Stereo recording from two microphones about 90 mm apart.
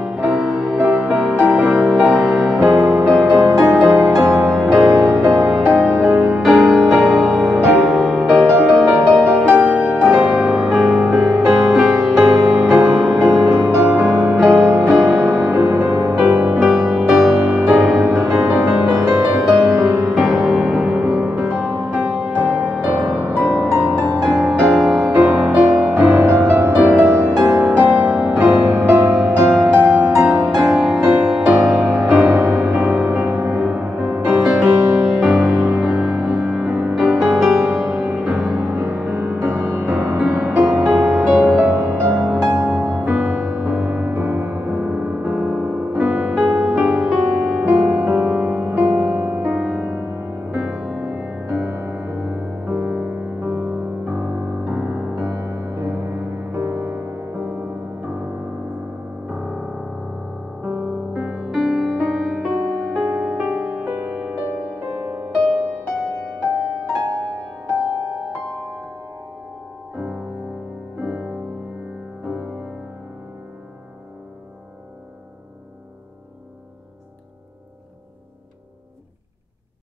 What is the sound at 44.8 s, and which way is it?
Music, 5° right (ahead or behind).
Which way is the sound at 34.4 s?
5° right (ahead or behind).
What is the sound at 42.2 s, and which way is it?
Music, 5° right (ahead or behind).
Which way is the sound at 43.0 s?
25° right (ahead or behind).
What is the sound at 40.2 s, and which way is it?
Music, 5° right (ahead or behind).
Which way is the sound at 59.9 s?
Centre (ahead or behind).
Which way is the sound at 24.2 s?
Centre (ahead or behind).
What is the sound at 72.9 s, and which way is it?
Music, 25° right (ahead or behind).